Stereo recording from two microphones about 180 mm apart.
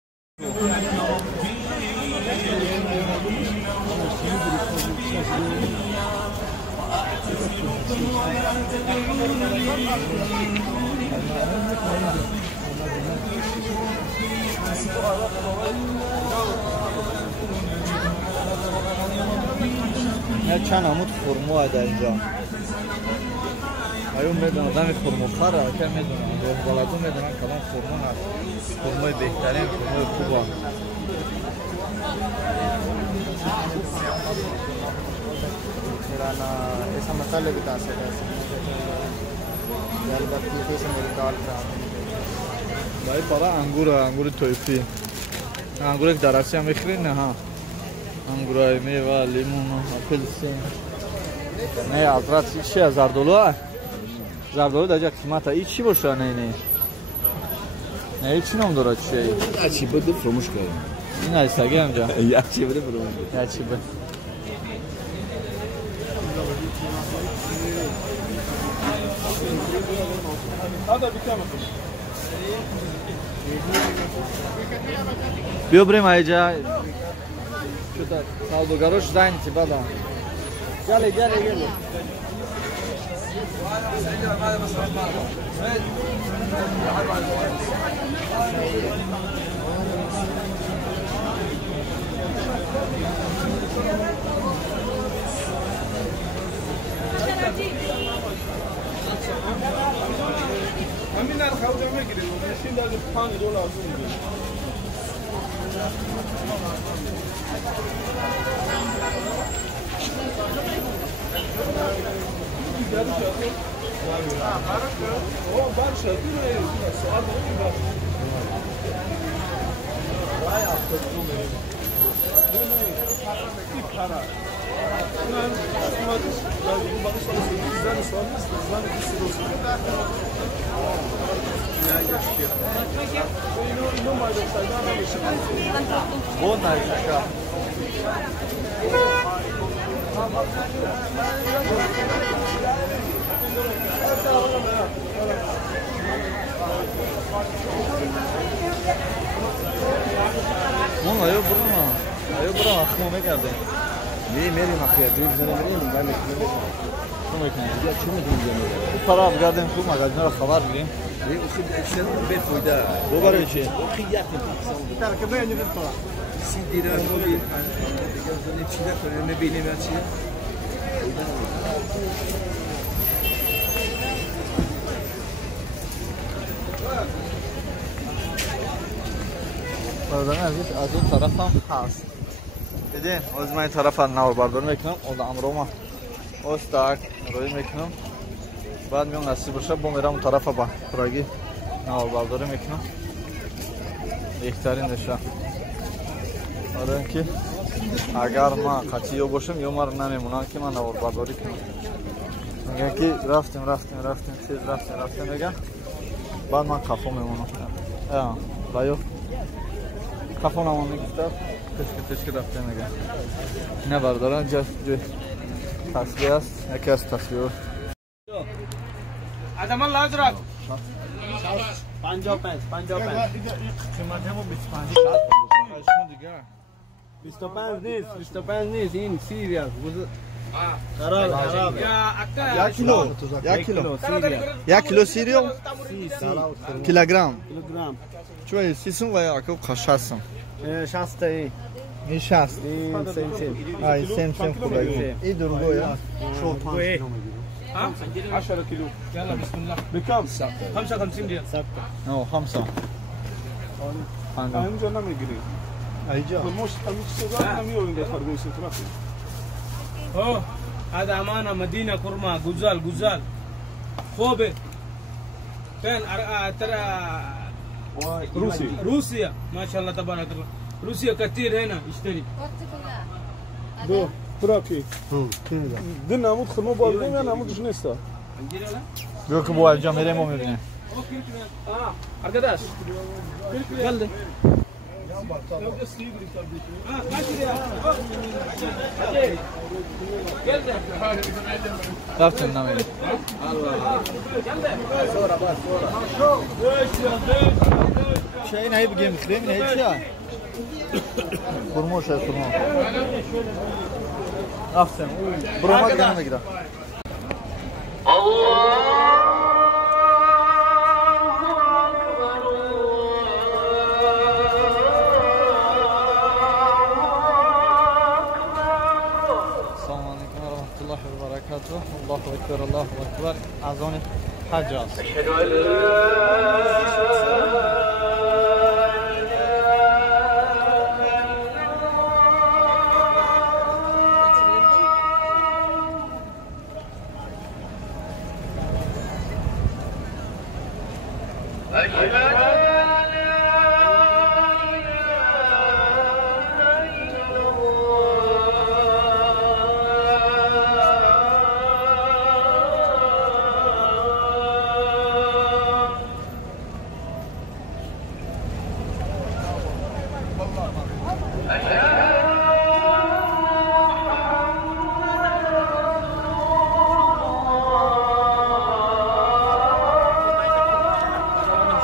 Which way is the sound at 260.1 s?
10° right (ahead or behind).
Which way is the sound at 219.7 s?
10° right (ahead or behind).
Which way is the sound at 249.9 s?
25° left (ahead or behind).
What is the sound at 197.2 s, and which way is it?
Speech, 5° right (ahead or behind).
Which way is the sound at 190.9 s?
20° left (ahead or behind).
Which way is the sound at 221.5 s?
45° right (ahead or behind).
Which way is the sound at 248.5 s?
35° left (ahead or behind).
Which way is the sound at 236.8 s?
65° right (ahead or behind).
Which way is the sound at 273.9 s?
30° left (ahead or behind).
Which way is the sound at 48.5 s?
50° right (ahead or behind).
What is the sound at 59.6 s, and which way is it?
Speech, 45° left (ahead or behind).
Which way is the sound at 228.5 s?
Centre (ahead or behind).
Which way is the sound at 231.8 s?
65° left (ahead or behind).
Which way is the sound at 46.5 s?
50° right (ahead or behind).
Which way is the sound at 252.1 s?
30° right (ahead or behind).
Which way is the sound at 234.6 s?
65° right (ahead or behind).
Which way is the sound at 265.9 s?
10° right (ahead or behind).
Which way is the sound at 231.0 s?
35° right (ahead or behind).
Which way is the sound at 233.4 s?
55° right (ahead or behind).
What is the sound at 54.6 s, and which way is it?
A man's voice, 15° right (ahead or behind).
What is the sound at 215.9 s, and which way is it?
Speech, 15° left (ahead or behind).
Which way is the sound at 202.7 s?
15° left (ahead or behind).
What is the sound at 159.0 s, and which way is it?
A man's voice, 10° left (ahead or behind).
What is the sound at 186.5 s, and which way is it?
Speech, 10° left (ahead or behind).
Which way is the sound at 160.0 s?
30° left (ahead or behind).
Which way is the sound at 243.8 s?
50° right (ahead or behind).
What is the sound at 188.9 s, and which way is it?
Speech, 5° right (ahead or behind).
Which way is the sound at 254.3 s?
20° left (ahead or behind).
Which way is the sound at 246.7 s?
60° right (ahead or behind).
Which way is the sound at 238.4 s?
65° right (ahead or behind).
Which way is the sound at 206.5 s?
5° left (ahead or behind).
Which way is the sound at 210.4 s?
10° right (ahead or behind).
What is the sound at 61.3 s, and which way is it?
Speech, 30° right (ahead or behind).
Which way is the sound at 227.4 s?
20° left (ahead or behind).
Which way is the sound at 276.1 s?
20° left (ahead or behind).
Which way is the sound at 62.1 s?
35° left (ahead or behind).